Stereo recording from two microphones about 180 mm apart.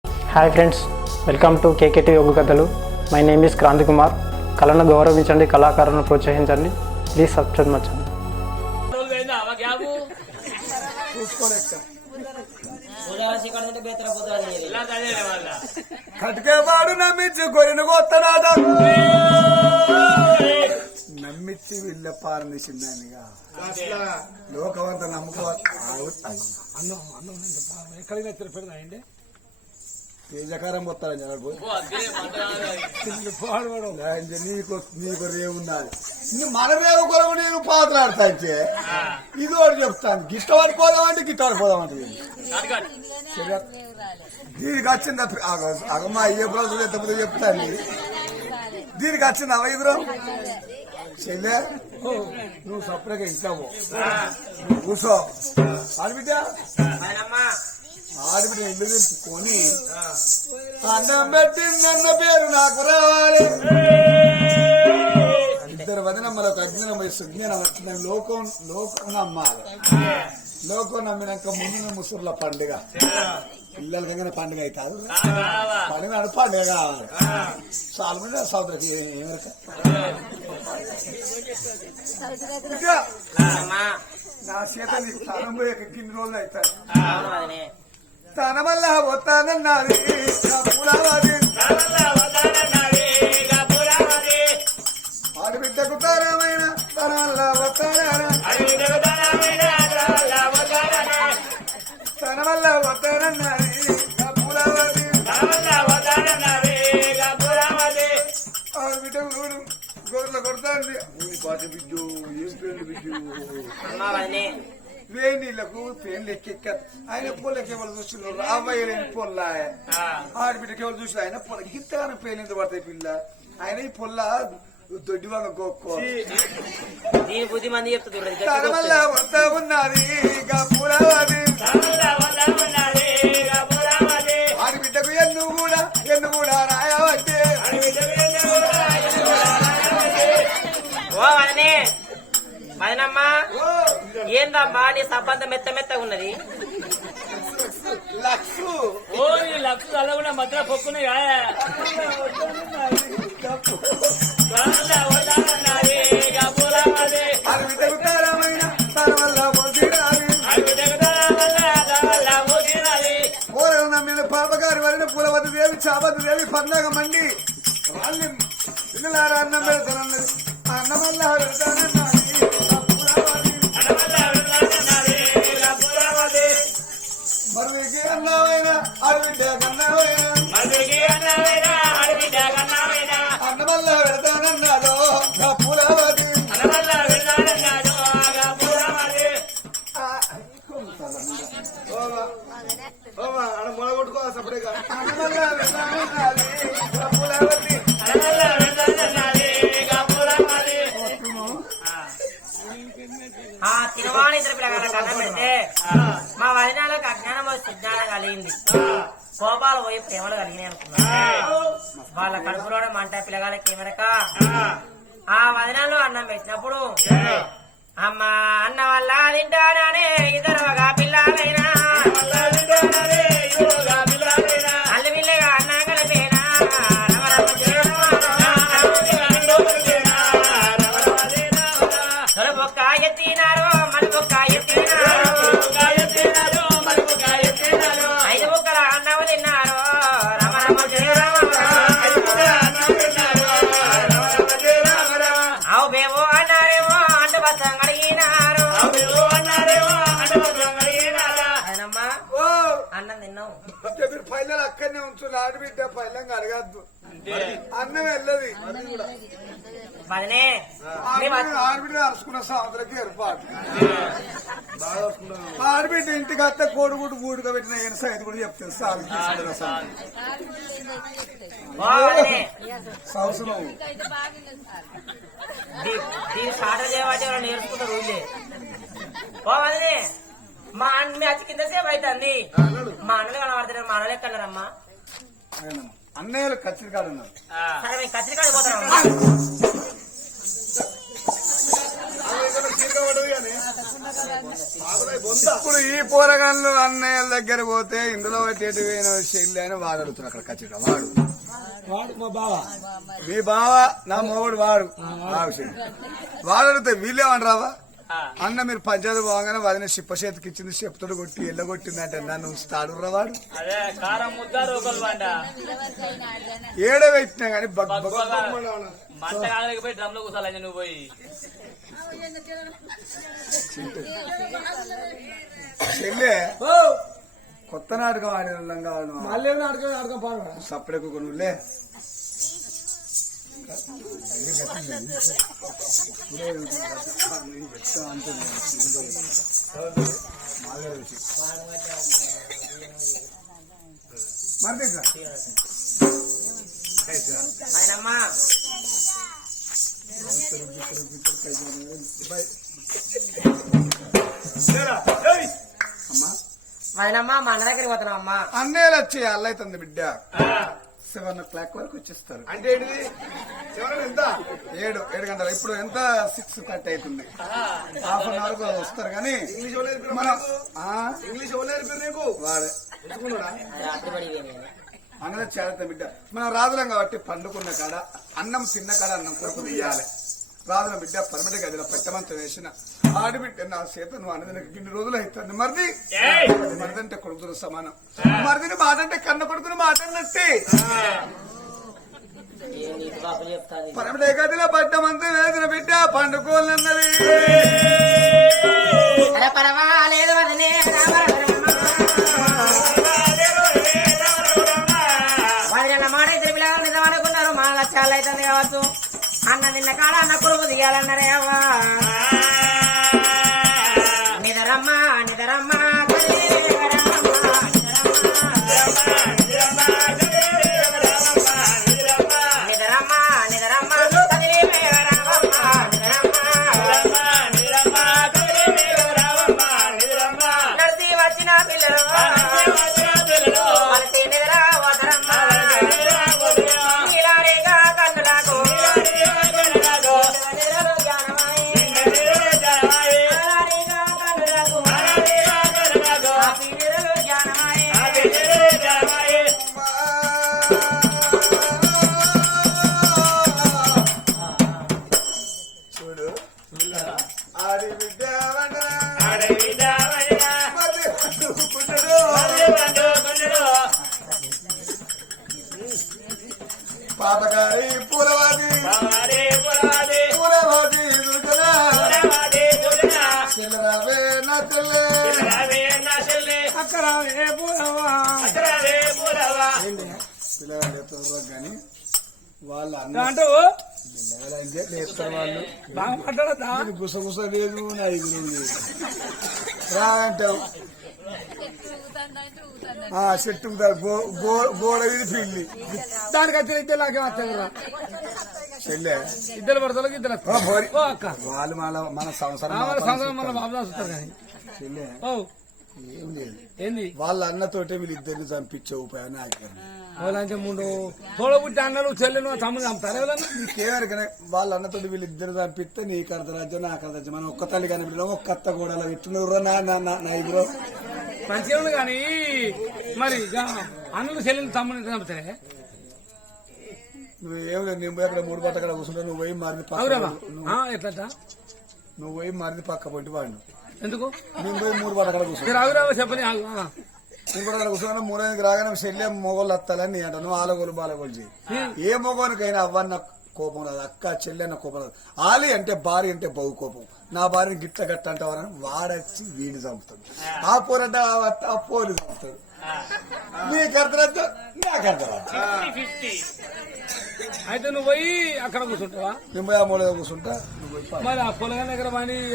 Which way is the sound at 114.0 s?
Centre (ahead or behind).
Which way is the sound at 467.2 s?
30° right (ahead or behind).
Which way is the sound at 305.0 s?
30° right (ahead or behind).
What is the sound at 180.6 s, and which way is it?
Music, centre (ahead or behind).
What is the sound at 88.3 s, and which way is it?
A man's voice, 10° right (ahead or behind).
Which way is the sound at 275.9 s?
10° left (ahead or behind).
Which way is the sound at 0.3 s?
Centre (ahead or behind).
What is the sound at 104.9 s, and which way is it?
Music, centre (ahead or behind).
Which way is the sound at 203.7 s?
15° right (ahead or behind).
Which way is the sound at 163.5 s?
15° right (ahead or behind).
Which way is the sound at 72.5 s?
30° right (ahead or behind).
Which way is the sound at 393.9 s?
Centre (ahead or behind).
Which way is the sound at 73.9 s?
35° right (ahead or behind).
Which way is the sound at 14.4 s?
Centre (ahead or behind).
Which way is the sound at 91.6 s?
Centre (ahead or behind).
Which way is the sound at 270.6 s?
25° left (ahead or behind).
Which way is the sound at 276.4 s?
10° right (ahead or behind).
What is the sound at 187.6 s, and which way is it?
Music, centre (ahead or behind).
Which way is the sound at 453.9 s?
5° right (ahead or behind).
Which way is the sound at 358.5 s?
5° right (ahead or behind).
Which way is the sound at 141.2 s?
Centre (ahead or behind).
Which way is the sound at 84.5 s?
10° right (ahead or behind).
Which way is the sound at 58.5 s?
20° right (ahead or behind).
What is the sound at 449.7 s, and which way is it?
Music, 20° right (ahead or behind).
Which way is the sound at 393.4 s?
25° right (ahead or behind).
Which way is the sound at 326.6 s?
15° right (ahead or behind).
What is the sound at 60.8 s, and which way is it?
Music, 30° right (ahead or behind).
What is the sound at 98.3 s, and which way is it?
Music, centre (ahead or behind).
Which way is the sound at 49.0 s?
20° right (ahead or behind).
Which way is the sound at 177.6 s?
30° right (ahead or behind).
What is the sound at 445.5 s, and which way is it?
Music, centre (ahead or behind).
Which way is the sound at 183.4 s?
35° right (ahead or behind).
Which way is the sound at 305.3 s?
10° right (ahead or behind).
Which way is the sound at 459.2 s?
Centre (ahead or behind).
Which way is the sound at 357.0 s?
20° right (ahead or behind).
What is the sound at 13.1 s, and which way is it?
A man's voice, 35° right (ahead or behind).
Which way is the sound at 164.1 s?
15° right (ahead or behind).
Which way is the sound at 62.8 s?
35° right (ahead or behind).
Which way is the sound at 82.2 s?
20° left (ahead or behind).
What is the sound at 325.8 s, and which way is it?
Speech, 20° left (ahead or behind).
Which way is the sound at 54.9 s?
15° right (ahead or behind).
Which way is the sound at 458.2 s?
20° right (ahead or behind).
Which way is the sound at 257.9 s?
10° left (ahead or behind).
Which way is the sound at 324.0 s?
25° left (ahead or behind).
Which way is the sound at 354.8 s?
10° right (ahead or behind).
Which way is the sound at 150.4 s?
Centre (ahead or behind).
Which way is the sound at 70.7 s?
30° right (ahead or behind).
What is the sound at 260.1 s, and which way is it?
A man's voice, 10° right (ahead or behind).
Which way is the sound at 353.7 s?
Centre (ahead or behind).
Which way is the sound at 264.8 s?
10° right (ahead or behind).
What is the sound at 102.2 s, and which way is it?
Music, 10° right (ahead or behind).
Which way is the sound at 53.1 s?
10° right (ahead or behind).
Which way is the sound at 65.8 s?
30° right (ahead or behind).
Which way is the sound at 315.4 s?
25° left (ahead or behind).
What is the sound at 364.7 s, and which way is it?
A woman's voice, centre (ahead or behind).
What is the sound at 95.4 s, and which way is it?
Music, 15° right (ahead or behind).